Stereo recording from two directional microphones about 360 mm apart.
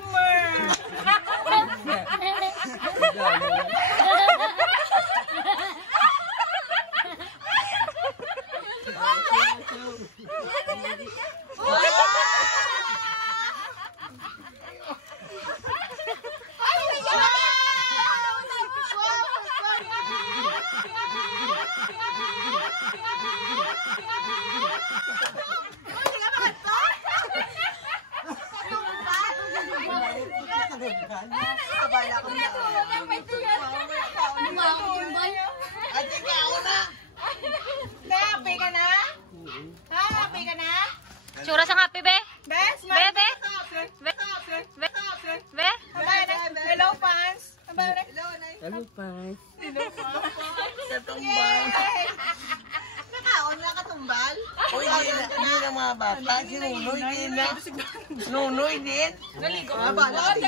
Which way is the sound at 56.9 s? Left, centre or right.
Centre.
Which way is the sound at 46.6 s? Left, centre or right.
Left.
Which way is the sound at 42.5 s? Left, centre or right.
Left.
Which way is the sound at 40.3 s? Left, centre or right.
Left.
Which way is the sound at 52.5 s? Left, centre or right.
Left.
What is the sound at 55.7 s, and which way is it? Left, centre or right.
Speech, centre.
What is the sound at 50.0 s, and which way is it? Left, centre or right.
Speech, left.